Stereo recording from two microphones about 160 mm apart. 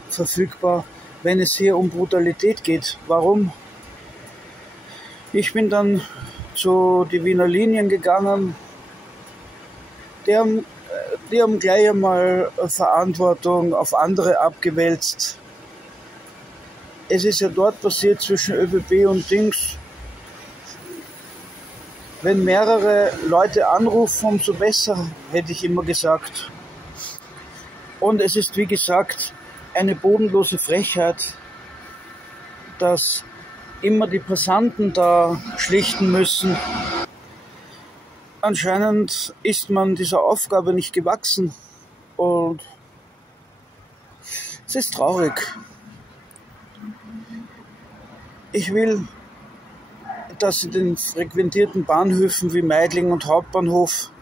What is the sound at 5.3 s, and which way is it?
Speech, 5° left (ahead or behind).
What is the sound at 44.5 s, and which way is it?
Speech, 10° left (ahead or behind).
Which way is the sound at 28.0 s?
10° left (ahead or behind).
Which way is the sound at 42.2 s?
20° left (ahead or behind).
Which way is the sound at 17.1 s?
5° left (ahead or behind).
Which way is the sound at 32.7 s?
10° left (ahead or behind).